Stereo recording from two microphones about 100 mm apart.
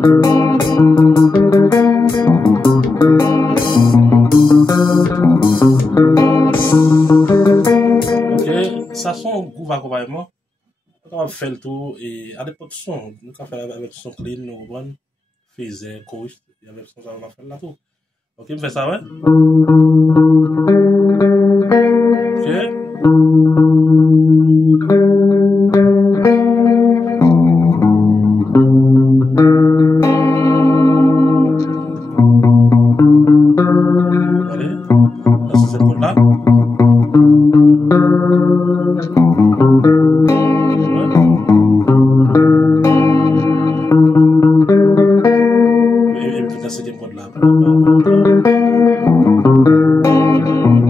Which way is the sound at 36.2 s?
35° left (ahead or behind).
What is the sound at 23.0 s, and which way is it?
Music, 30° left (ahead or behind).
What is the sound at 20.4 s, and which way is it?
Music, 35° left (ahead or behind).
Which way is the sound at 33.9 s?
30° left (ahead or behind).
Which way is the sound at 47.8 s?
35° left (ahead or behind).